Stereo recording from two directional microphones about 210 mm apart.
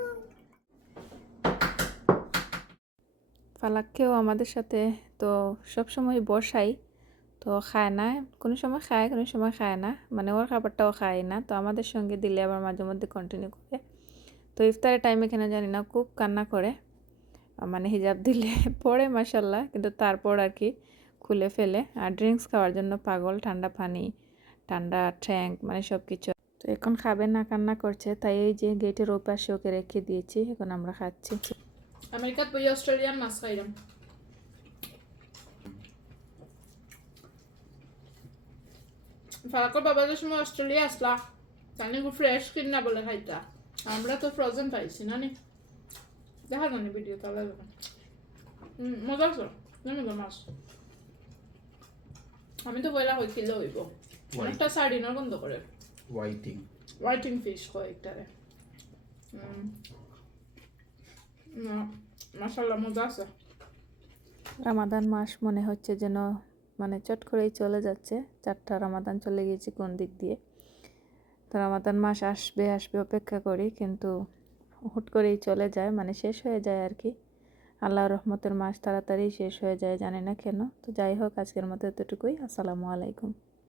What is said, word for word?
ফালাককেও আমাদের সাথে তো সব সময় বসাই, তো খায় না, কোনো সময় খায় কোনো সময় খায় না, মানে ওর খাবারটাও খায় না, তো আমাদের সঙ্গে দিলে আবার মাঝে মধ্যে কন্টিনিউ করে। তো ইফতারের টাইমে কেন জানি না খুব কান্না করে, মানে হিজাব দিলে পড়ে মাশাল্লাহ, কিন্তু তারপর আর কি খুলে ফেলে। আর ড্রিঙ্কস খাওয়ার জন্য পাগল, ঠান্ডা পানি, ঠান্ডা ট্যাঙ্ক, মানে সব কিছু। তো এখন খাবে না, কান্না করছে, তাই এই যে গেটের ওপাশে ওকে রেখে দিয়েছি, এখন আমরা খাচ্ছি। আমেরিকাত বই অস্ট্রেলিয়ান মাছ খাইলাম। ফারাকর বাবা যে সময় অস্ট্রেলিয়া আসলা, তাহলে ফ্রেশ কিনা বলে খাইতা, আমরা তো ফ্রোজেন পাইছি না, দেখা জানি ভিডিও তাহলে হুম মজা আছে মজা মাছ। আমি তো বইলা হই কিলো হইব, অনেকটা সার্ডিনের গন্ধ করে, হোয়াইটিং হোয়াইটিং ফিশ কয়েকটারে। হুম না মাশাআল্লাহ মজা আছে। রমাদান মাস মনে হচ্ছে যেন মানে চট করেই চলে যাচ্ছে, চারটা রমাদান চলে গিয়েছে কোন দিক দিয়ে। তো রমাদান মাস আসবে আসবে অপেক্ষা করি, কিন্তু হুট করেই চলে যায়, মানে শেষ হয়ে যায় আর কি। আল্লাহর রহমতের মাস তাড়াতাড়ি শেষ হয়ে যায়, জানি না কেন। তো যাই হোক, আজকের মতো এতটুকুই। আসসালামু আলাইকুম।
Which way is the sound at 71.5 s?
5° right (ahead or behind).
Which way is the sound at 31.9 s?
25° left (ahead or behind).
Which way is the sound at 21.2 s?
20° right (ahead or behind).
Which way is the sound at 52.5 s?
20° left (ahead or behind).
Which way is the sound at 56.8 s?
25° left (ahead or behind).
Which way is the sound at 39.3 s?
25° left (ahead or behind).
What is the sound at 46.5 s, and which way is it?
A woman's voice, 25° left (ahead or behind).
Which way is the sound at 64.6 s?
10° right (ahead or behind).